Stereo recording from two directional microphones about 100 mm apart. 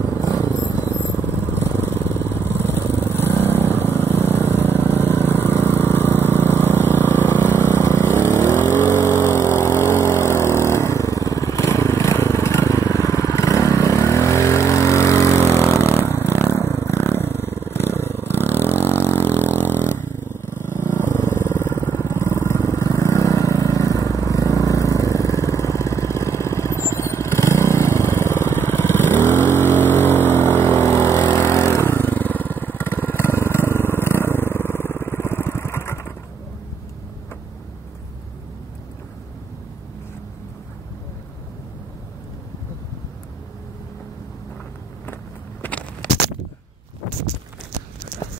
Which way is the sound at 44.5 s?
20° left (ahead or behind).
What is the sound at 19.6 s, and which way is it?
Dog, 25° left (ahead or behind).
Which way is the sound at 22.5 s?
35° left (ahead or behind).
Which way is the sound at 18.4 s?
25° left (ahead or behind).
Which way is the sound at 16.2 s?
30° left (ahead or behind).